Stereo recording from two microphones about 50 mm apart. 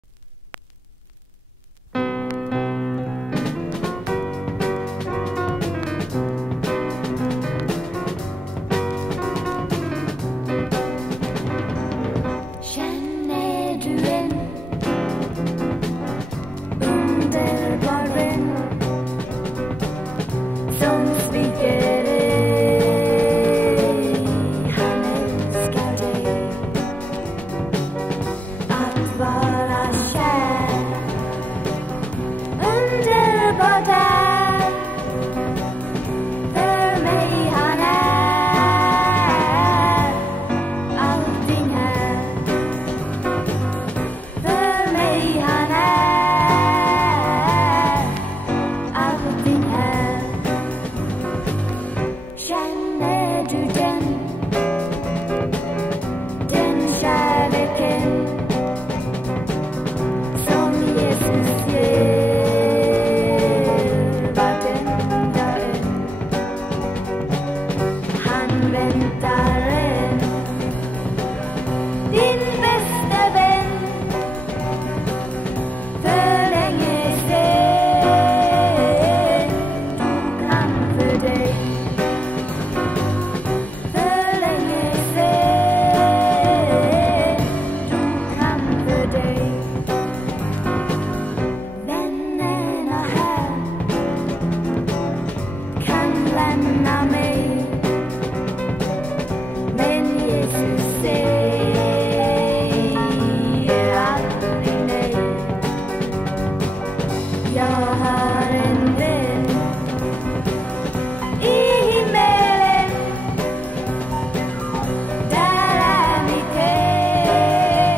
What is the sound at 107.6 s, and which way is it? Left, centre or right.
Music, left.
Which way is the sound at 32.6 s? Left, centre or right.
Left.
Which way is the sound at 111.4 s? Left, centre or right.
Left.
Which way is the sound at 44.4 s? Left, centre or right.
Left.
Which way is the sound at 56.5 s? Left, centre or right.
Left.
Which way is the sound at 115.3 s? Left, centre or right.
Left.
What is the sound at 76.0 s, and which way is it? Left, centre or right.
Music, left.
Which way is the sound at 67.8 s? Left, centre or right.
Left.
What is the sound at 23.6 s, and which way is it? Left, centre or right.
Music, left.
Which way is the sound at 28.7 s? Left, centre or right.
Left.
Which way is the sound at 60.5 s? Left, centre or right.
Left.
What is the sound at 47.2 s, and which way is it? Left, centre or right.
Music, left.